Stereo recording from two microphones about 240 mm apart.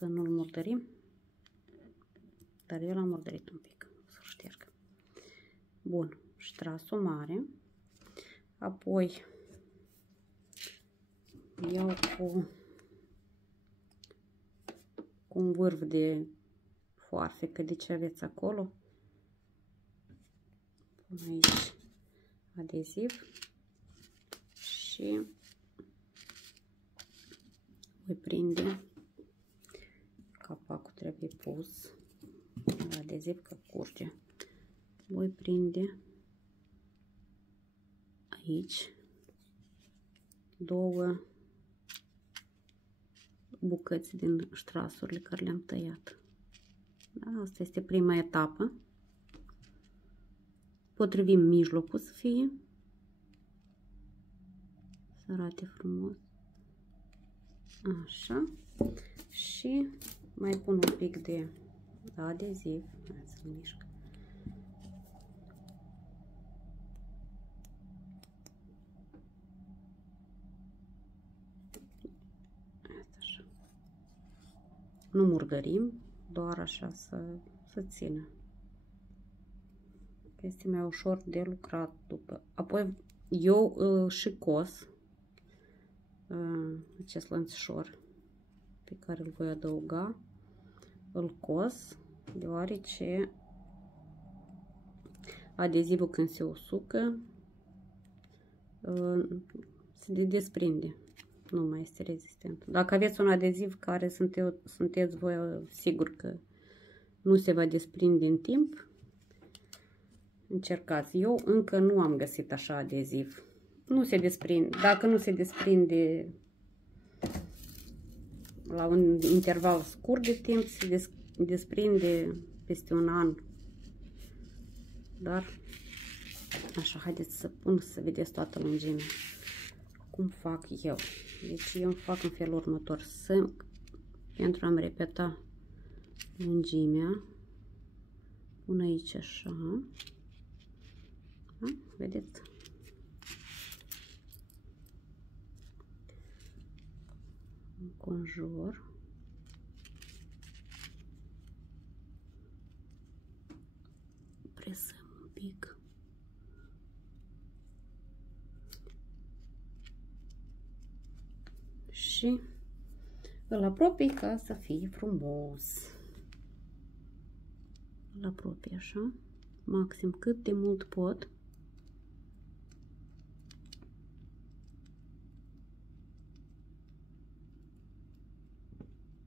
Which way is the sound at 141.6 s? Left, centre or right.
Centre.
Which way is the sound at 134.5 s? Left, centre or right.
Centre.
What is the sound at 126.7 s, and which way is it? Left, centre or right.
Speech, centre.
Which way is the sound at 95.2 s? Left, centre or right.
Centre.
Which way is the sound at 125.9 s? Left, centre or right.
Right.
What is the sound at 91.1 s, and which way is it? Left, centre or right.
Speech, centre.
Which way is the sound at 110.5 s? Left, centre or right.
Centre.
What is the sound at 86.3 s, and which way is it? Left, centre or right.
Speech, centre.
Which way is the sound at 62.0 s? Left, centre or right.
Centre.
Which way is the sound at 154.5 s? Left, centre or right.
Centre.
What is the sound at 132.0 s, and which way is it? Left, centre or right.
Speech, right.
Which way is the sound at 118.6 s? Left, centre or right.
Centre.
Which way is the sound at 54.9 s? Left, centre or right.
Centre.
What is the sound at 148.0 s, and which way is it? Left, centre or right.
Speech, centre.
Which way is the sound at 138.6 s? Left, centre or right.
Centre.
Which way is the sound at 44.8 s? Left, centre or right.
Centre.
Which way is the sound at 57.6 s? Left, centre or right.
Centre.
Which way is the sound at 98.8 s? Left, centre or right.
Centre.